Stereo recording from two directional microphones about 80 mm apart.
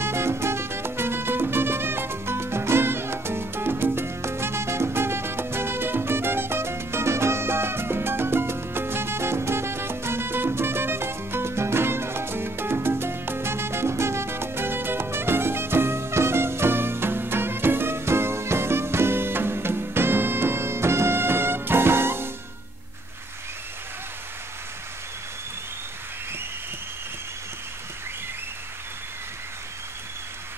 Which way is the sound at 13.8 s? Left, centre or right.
Right.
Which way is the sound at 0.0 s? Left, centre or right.
Right.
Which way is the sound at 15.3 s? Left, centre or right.
Right.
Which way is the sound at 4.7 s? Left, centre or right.
Right.